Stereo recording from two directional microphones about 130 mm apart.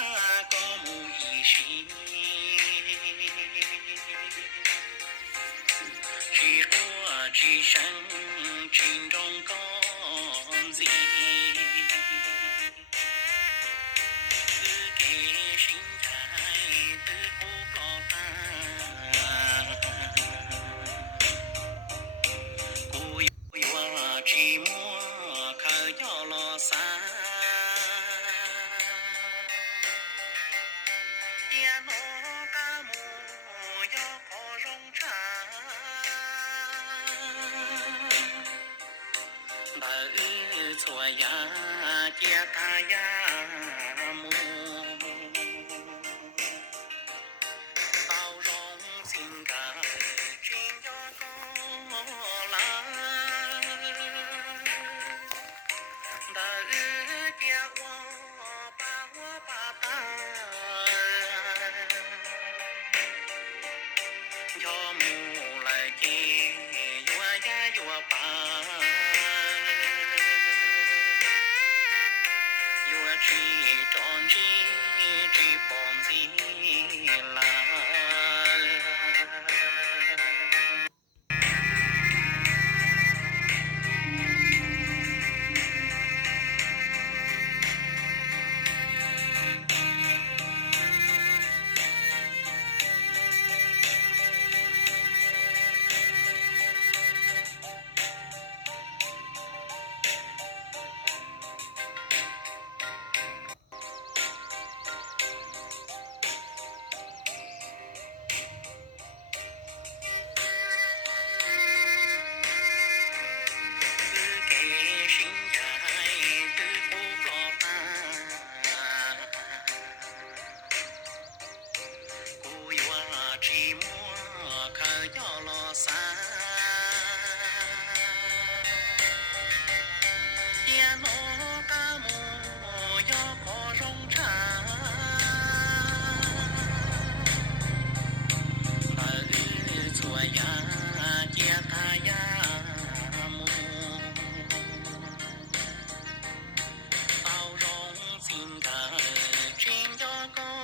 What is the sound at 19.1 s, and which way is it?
Music, 60° right (ahead or behind).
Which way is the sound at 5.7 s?
35° right (ahead or behind).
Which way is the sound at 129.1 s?
35° right (ahead or behind).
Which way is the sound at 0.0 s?
70° right (ahead or behind).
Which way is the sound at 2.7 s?
30° right (ahead or behind).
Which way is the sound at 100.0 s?
55° right (ahead or behind).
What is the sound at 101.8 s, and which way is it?
Music, 40° right (ahead or behind).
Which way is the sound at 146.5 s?
40° right (ahead or behind).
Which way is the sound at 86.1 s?
20° right (ahead or behind).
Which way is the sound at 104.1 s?
45° right (ahead or behind).